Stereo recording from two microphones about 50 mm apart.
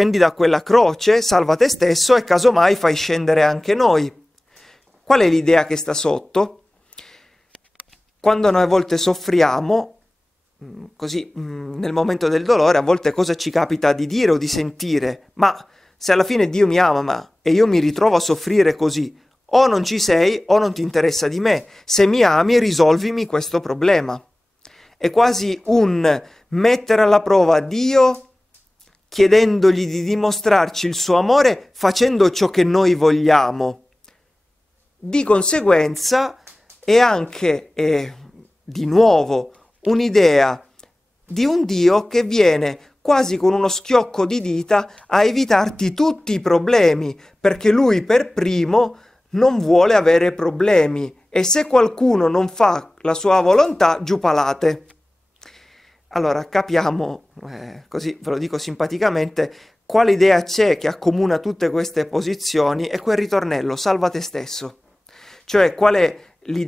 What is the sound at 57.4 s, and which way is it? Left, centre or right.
Speech, centre.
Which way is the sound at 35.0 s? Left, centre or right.
Centre.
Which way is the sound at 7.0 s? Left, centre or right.
Centre.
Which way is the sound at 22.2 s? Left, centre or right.
Centre.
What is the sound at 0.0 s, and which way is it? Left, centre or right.
Speech, centre.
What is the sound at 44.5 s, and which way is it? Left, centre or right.
Speech, centre.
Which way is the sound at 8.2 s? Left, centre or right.
Centre.